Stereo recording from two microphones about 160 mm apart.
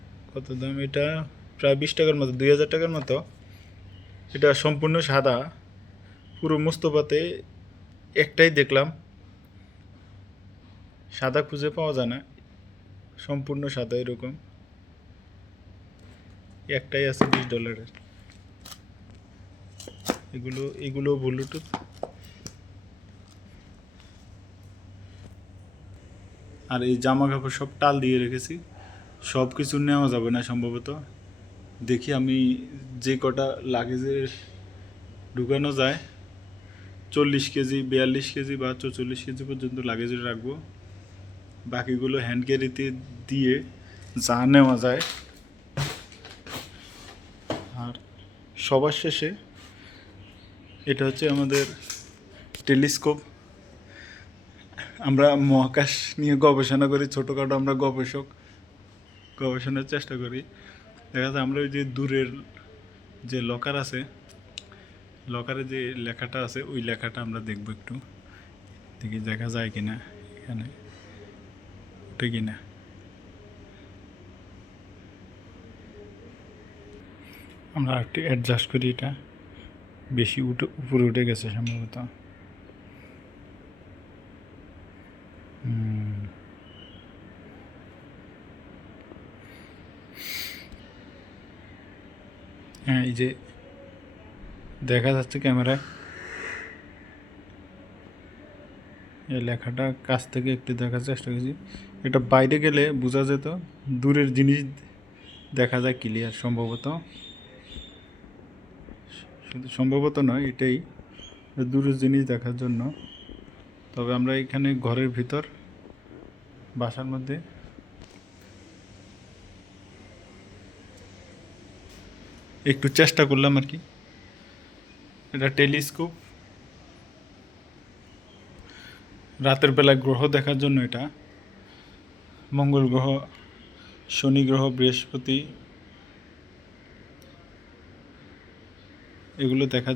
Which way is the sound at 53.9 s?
10° right (ahead or behind).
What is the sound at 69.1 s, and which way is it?
A man's voice, 5° right (ahead or behind).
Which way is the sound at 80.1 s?
20° right (ahead or behind).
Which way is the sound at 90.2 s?
20° right (ahead or behind).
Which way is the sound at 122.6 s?
15° right (ahead or behind).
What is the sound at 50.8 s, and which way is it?
A man's voice, 15° right (ahead or behind).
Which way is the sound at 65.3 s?
5° right (ahead or behind).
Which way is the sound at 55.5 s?
30° right (ahead or behind).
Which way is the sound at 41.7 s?
15° right (ahead or behind).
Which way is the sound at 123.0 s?
30° right (ahead or behind).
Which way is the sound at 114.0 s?
20° right (ahead or behind).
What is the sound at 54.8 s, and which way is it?
A man's voice, 15° right (ahead or behind).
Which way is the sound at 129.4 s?
20° right (ahead or behind).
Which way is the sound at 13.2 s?
15° right (ahead or behind).